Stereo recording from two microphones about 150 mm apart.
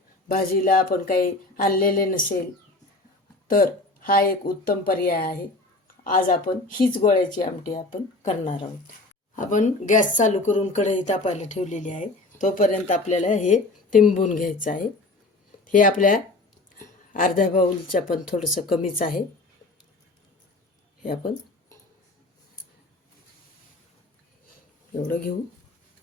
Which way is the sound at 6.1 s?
65° left (ahead or behind).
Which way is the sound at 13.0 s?
50° left (ahead or behind).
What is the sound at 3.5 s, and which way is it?
Speech, 75° left (ahead or behind).